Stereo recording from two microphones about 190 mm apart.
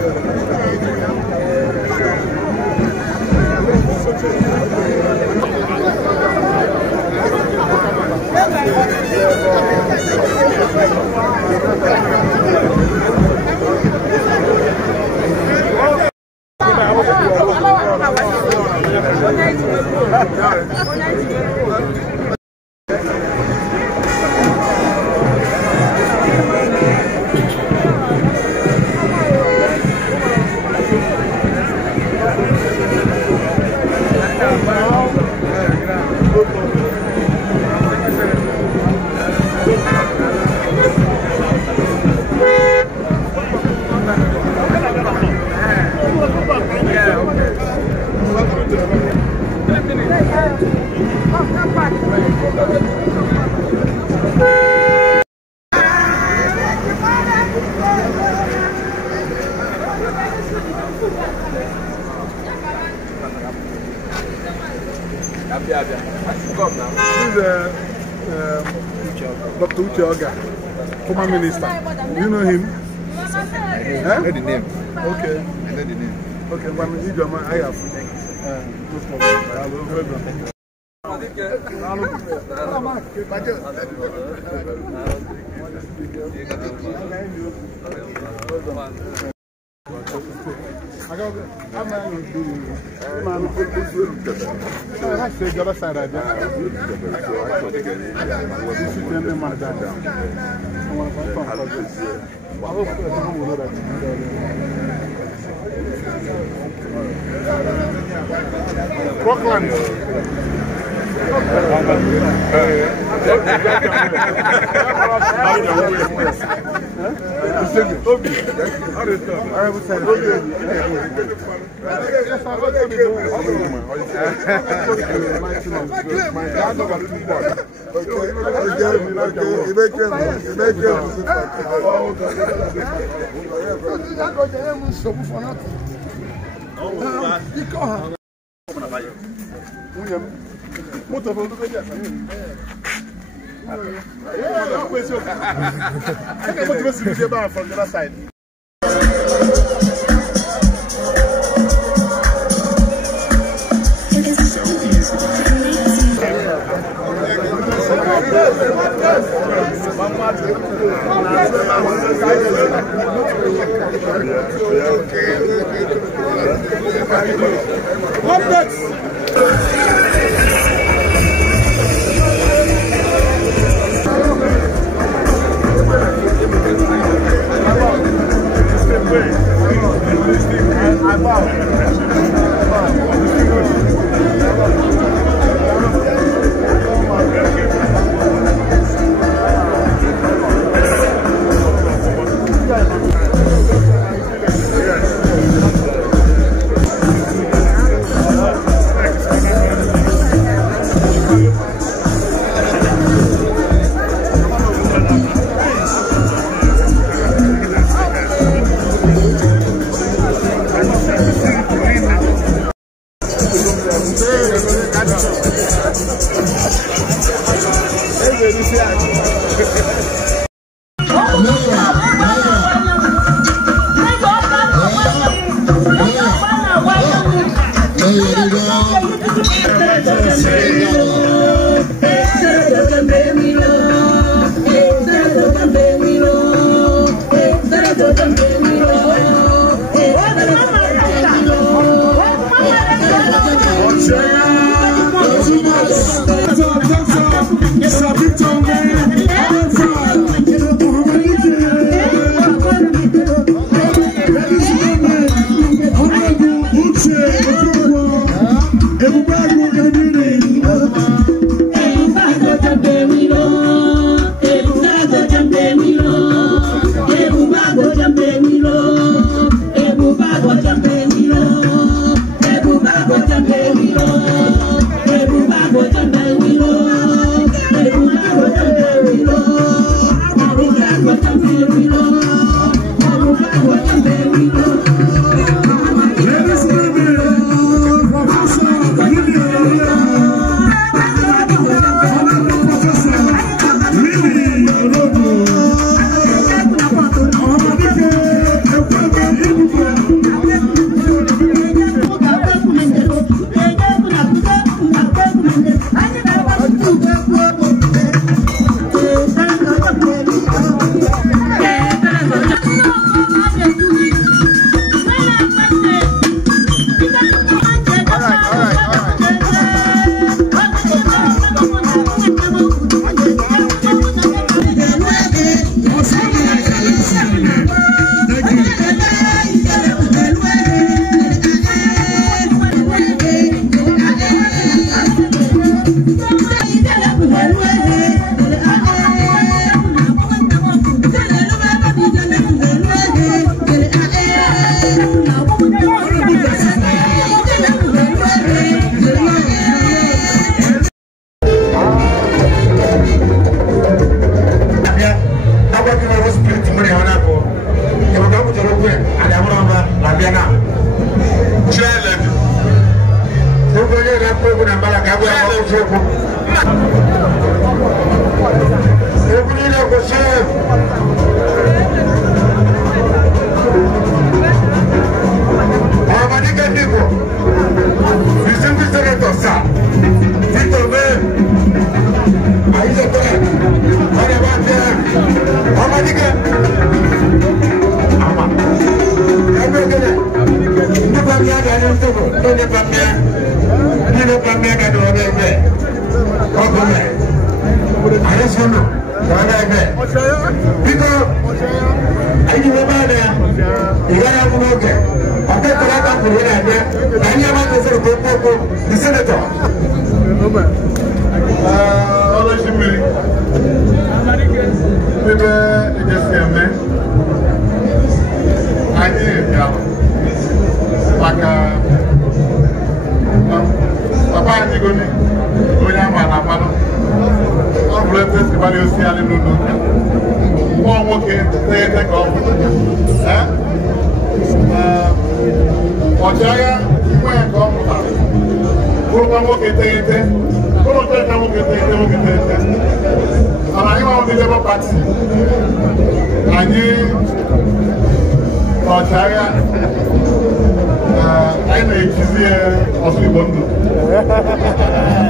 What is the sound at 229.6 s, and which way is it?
Music, 40° left (ahead or behind).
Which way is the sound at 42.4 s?
35° left (ahead or behind).